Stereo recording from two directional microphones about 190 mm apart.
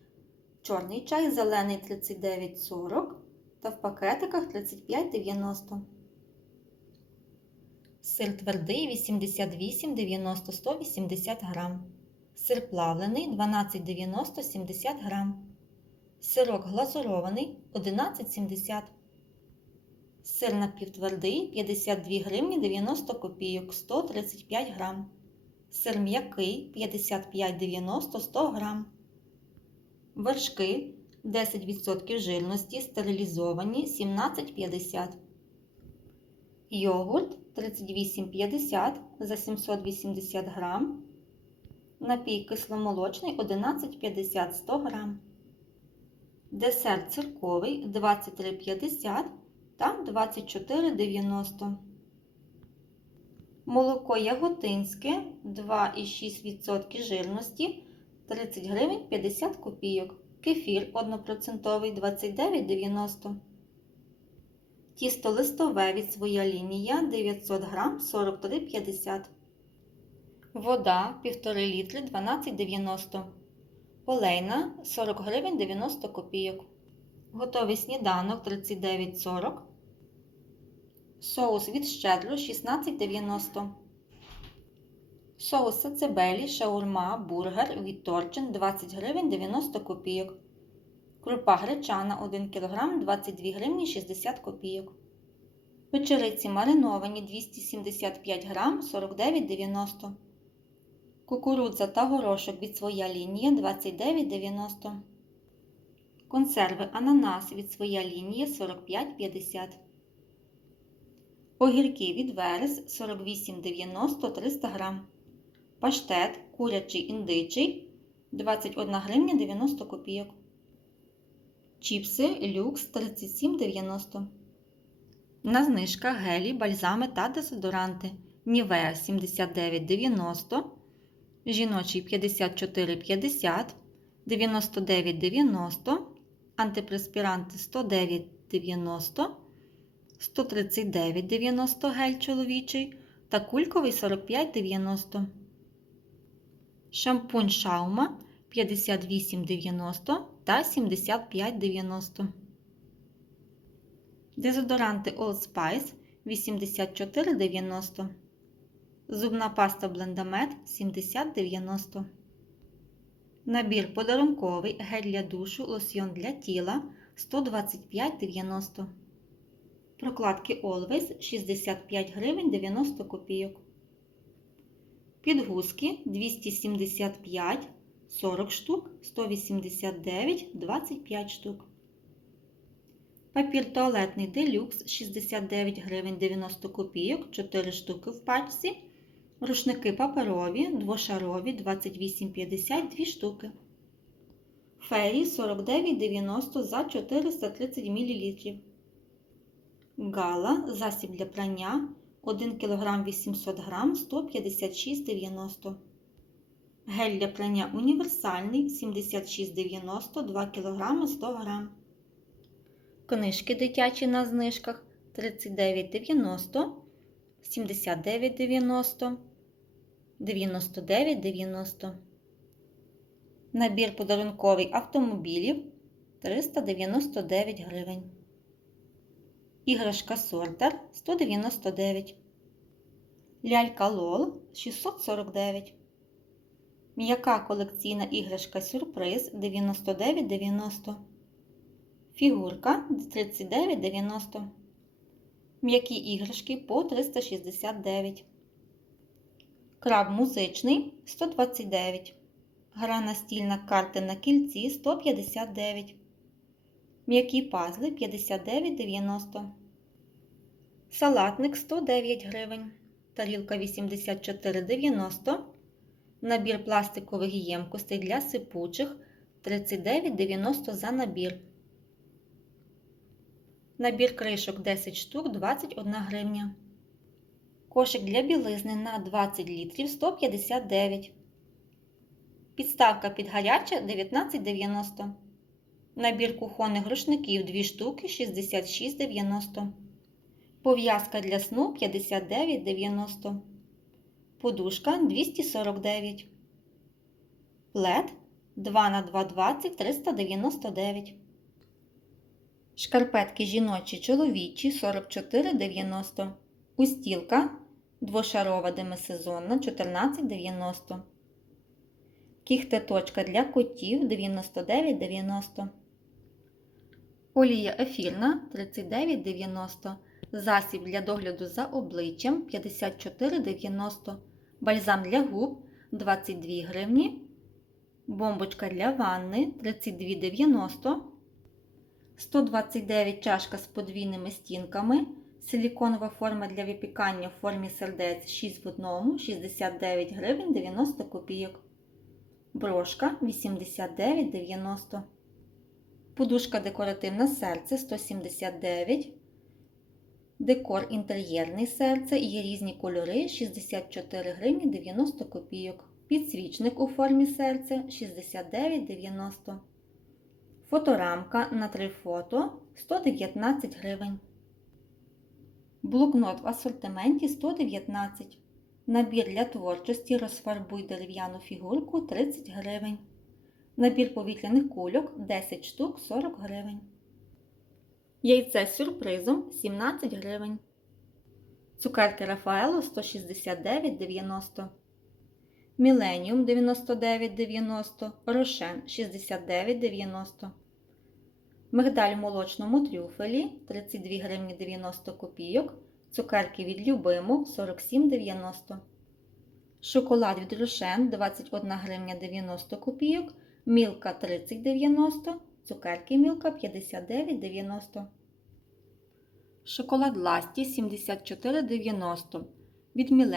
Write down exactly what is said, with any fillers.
Чорний чай зелений тридцять дев'ять сорок та в пакетиках тридцять п'ять дев'яносто. Сир твердий вісімдесят вісім дев'яносто сто вісімдесят грам. Сир плавлений дванадцять дев'яносто сімдесят грам. Сирок глазурований одинадцять сімдесят. Сир напівтвердий п'ятдесят дві гривні дев'яносто копійок сто тридцять п'ять грам. Сир м'який п'ятдесят п'ять дев'яносто сто грам. Вершки десять відсотків жирності стерилізовані сімнадцять п'ятдесят. Йогурт тридцять вісім п'ятдесят за сімсот вісімдесят грам. Напій кисломолочний одинадцять п'ятдесят сто грам. Десерт цирковий двадцять три п'ятдесят та двадцять чотири дев'яносто. Молоко яготинське два і шість відсотків жирності тридцять гривень п'ятдесят копійок. Кефір один відсоток двадцять дев'ять дев'яносто. Тісто листове від Своя лінія дев'ятсот грам сорок три п'ятдесят. Вода півтора літри дванадцять дев'яносто. Олейна сорок гривень дев'яносто копійок. Готовий сніданок тридцять дев'ять сорок. Соус від Щедро шістнадцять дев'яносто. Соус сацебелі, шаурма, бургер від Торчин двадцять гривень дев'яносто копійок. Крупа гречана один кілограм двадцять дві гривні шістдесят копійок. Печериці мариновані двісті сімдесят п'ять грам сорок дев'ять дев'яносто. Кукурудза та горошок від Своя лінія двадцять дев'ять дев'яносто. Консерви ананас від Своя лінія сорок п'ять п'ятдесят. Огірки від Верес сорок вісім дев'яносто триста грам. Паштет курячий індичий двадцять одна гривня дев'яносто копійок. Чіпси люкс тридцять сім дев'яносто. На знижках гелі, бальзами та дезодоранти. Нівеа сімдесят дев'ять дев'яносто. Жіночий п'ятдесят чотири п'ятдесят. дев'яносто дев'ять дев'яносто. Антипреспіранти сто дев'ять дев'яносто. сто тридцять дев'ять дев'яносто гель чоловічий та кульковий сорок п'ять дев'яносто. Шампунь Шаума п'ятдесят вісім дев'яносто та сімдесят п'ять дев'яносто. Дезодоранти Old Spice вісімдесят чотири дев'яносто. Зубна паста Блендамед сімдесят дев'яносто. Набір подарунковий гель для душу, лосьйон для тіла сто двадцять п'ять дев'яносто. Прокладки Always шістдесят п'ять гривень дев'яносто копійок. Підгузки двісті сімдесят п'ять сорок штук, сто вісімдесят дев'ять двадцять п'ять штук. Папір туалетний делюкс шістдесят дев'ять гривень дев'яносто копійок, чотири штуки в пачці. Рушники паперові, двошарові двадцять вісім п'ятдесят дві штуки. Фері сорок дев'ять дев'яносто за чотириста тридцять мілілітрів. Гала засіб для прання один кілограм вісімсот грам сто п'ятдесят шість дев'яносто. Гель для прання універсальний сімдесят шість дев'яносто два кілограми сто грам. Книжки дитячі на знижках тридцять дев'ять дев'яносто, сімдесят дев'ять дев'яносто, дев'яносто дев'ять дев'яносто. Набір подарунковий автомобілів триста дев'яносто дев'ять гривень. Іграшка сортер сто дев'яносто дев'ять. Лялька лол шістсот сорок дев'ять. М'яка колекційна іграшка сюрприз дев'яносто дев'ять дев'яносто. Фігурка тридцять дев'ять дев'яносто. М'які іграшки по триста шістдесят дев'ять. Краб музичний сто двадцять дев'ять. Гра настільна карти на кільці сто п'ятдесят дев'ять. М'які пазли п'ятдесят дев'ять дев'яносто. Салатник сто дев'ять гривень. Тарілка вісімдесят чотири дев'яносто. Набір пластикових ємкостей для сипучих тридцять дев'ять дев'яносто за набір. Набір кришок десять штук двадцять одна гривня. Кошик для білизни на двадцять літрів сто п'ятдесят дев'ять. Підставка під гаряче дев'ятнадцять дев'яносто. Набір кухонних рушників дві штуки шістдесят шість дев'яносто. Пов'язка для сну п'ятдесят дев'ять дев'яносто. Подушка двісті сорок дев'ять. Плед два на два двадцять триста дев'яносто дев'ять. Шкарпетки жіночі чоловічі сорок чотири дев'яносто. Устілка двошарова демисезонна чотирнадцять дев'яносто. Кіхтеточка для котів дев'яносто дев'ять дев'яносто. Олія ефірна тридцять дев'ять дев'яносто. Засіб для догляду за обличчям п'ятдесят чотири дев'яносто. Бальзам для губ двадцять дві гривні. Бомбочка для ванни тридцять два дев'яносто. сто двадцять дев'ять чашка з подвійними стінками. Силіконова форма для випікання в формі сердець шість в одному шістдесят дев'ять гривень дев'яносто копійок. Брошка вісімдесят дев'ять дев'яносто. Подушка декоративна серце сто сімдесят дев'ять. Декор інтер'єрний серце, є різні кольори шістдесят чотири гривні дев'яносто копійок. Підсвічник у формі серця шістдесят дев'ять дев'яносто. Фоторамка на три фото сто дев'ятнадцять гривень. Блокнот в асортименті сто дев'ятнадцять. Набір для творчості розфарбуй дерев'яну фігурку тридцять гривень. Набір повітряних кульок десять штук сорок гривень. Яйце з сюрпризом сімнадцять гривень. Цукерки Рафаелло сто шістдесят дев'ять дев'яносто. Міленіум дев'яносто дев'ять дев'яносто. Рошен шістдесят дев'ять дев'яносто. Мигдаль в молочному трюфелі тридцять дві гривні дев'яносто копійок. Цукерки від Любимов сорок сім дев'яносто. Шоколад від Рошен двадцять одна гривня дев'яносто копійок. Мілка тридцять дев'яносто. Цукерки Мілка п'ятдесят дев'ять дев'яносто. Шоколад Ласті сімдесят чотири дев'яносто. Від Міле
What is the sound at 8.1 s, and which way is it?
A woman's voice, centre (ahead or behind).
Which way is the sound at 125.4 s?
Centre (ahead or behind).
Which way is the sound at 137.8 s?
Centre (ahead or behind).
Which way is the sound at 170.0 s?
10° right (ahead or behind).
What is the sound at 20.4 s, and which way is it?
A woman's voice, centre (ahead or behind).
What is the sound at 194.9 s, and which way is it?
A woman's voice, 5° right (ahead or behind).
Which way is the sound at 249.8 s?
5° left (ahead or behind).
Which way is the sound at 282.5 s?
Centre (ahead or behind).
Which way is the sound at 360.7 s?
10° right (ahead or behind).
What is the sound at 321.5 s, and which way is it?
Speech, centre (ahead or behind).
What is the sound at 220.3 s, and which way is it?
Speech, 5° right (ahead or behind).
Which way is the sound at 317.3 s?
Centre (ahead or behind).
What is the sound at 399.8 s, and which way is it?
Speech, 5° right (ahead or behind).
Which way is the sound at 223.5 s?
5° right (ahead or behind).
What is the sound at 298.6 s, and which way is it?
A woman's voice, centre (ahead or behind).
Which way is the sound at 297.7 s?
Centre (ahead or behind).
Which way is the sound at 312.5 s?
10° right (ahead or behind).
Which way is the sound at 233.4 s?
Centre (ahead or behind).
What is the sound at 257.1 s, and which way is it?
Speech, centre (ahead or behind).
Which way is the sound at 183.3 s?
5° right (ahead or behind).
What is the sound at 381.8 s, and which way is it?
Speech, 10° right (ahead or behind).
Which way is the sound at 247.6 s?
Centre (ahead or behind).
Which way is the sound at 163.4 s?
Centre (ahead or behind).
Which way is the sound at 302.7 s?
Centre (ahead or behind).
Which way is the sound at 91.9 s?
Centre (ahead or behind).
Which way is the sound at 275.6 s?
Centre (ahead or behind).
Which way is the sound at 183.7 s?
5° right (ahead or behind).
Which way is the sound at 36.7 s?
Centre (ahead or behind).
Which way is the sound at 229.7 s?
5° right (ahead or behind).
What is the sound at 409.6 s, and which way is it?
Speech, centre (ahead or behind).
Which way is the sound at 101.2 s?
Centre (ahead or behind).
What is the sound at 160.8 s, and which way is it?
Speech, centre (ahead or behind).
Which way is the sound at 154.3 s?
Centre (ahead or behind).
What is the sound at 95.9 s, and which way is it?
A woman's voice, centre (ahead or behind).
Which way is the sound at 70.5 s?
Centre (ahead or behind).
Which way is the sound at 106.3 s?
Centre (ahead or behind).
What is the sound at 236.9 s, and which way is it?
Speech, 5° right (ahead or behind).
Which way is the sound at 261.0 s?
5° left (ahead or behind).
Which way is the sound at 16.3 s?
Centre (ahead or behind).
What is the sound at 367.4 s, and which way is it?
A woman's voice, centre (ahead or behind).